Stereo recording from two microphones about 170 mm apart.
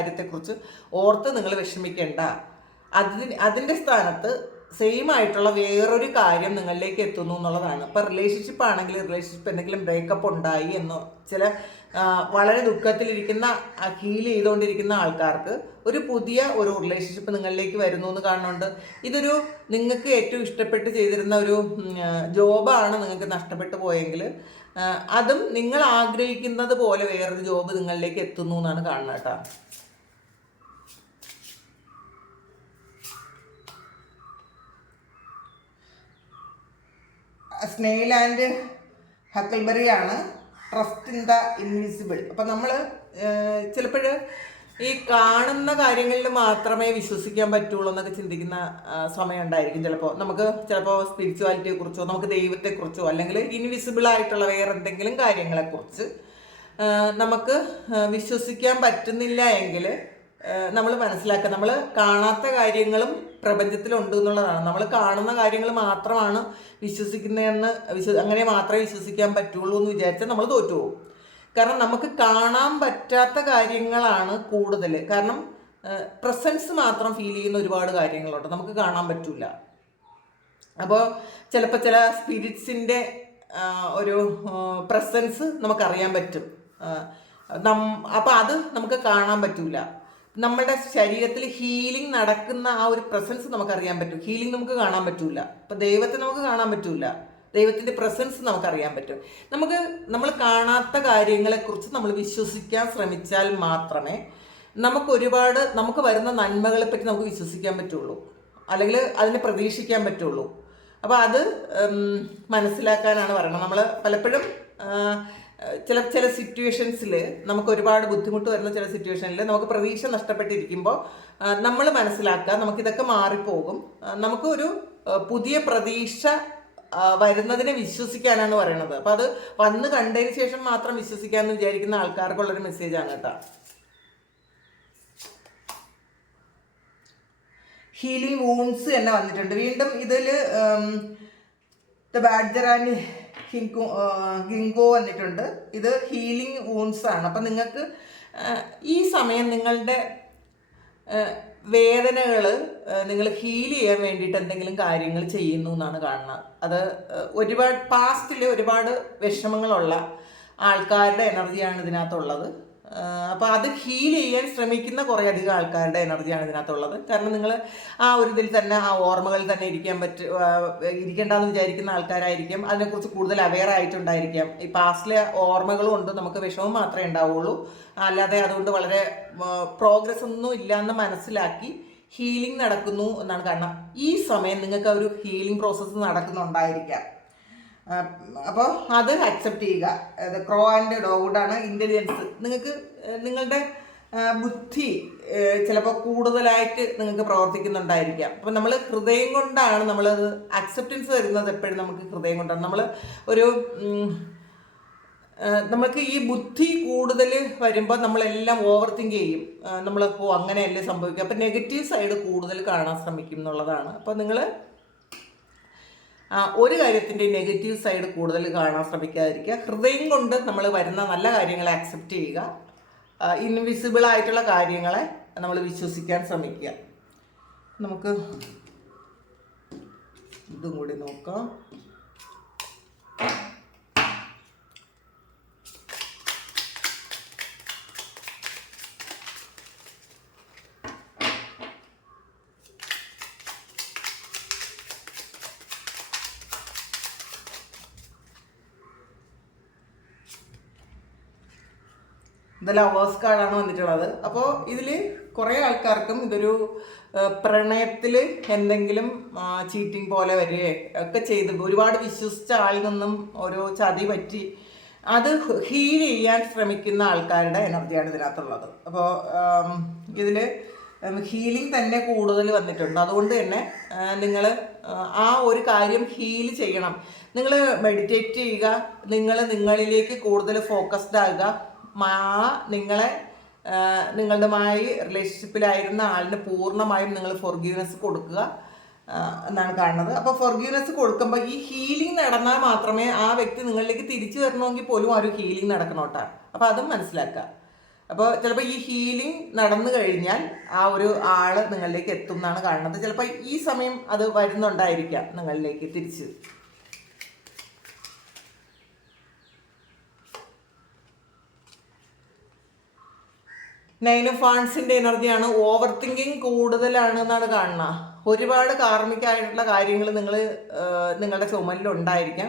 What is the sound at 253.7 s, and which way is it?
Speech, 30° left (ahead or behind).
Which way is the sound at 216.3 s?
30° left (ahead or behind).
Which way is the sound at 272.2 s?
30° left (ahead or behind).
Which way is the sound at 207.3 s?
30° left (ahead or behind).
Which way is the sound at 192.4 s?
30° left (ahead or behind).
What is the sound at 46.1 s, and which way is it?
A man's voice, 35° left (ahead or behind).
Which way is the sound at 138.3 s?
25° left (ahead or behind).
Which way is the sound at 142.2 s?
25° left (ahead or behind).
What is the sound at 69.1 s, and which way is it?
Speech, 30° left (ahead or behind).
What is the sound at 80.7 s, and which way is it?
A man's voice, 30° left (ahead or behind).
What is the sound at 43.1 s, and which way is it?
Speech, 35° left (ahead or behind).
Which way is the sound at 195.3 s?
35° left (ahead or behind).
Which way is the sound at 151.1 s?
30° left (ahead or behind).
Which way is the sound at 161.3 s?
25° left (ahead or behind).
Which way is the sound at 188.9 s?
30° left (ahead or behind).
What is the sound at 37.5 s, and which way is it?
A woman's voice, 30° left (ahead or behind).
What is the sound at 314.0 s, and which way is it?
Speech, 30° left (ahead or behind).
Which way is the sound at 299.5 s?
25° left (ahead or behind).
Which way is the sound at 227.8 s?
25° left (ahead or behind).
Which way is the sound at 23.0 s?
30° left (ahead or behind).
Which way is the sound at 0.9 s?
30° left (ahead or behind).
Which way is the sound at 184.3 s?
30° left (ahead or behind).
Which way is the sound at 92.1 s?
25° left (ahead or behind).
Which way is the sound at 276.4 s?
30° left (ahead or behind).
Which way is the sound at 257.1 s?
30° left (ahead or behind).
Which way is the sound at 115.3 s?
30° left (ahead or behind).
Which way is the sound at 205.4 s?
30° left (ahead or behind).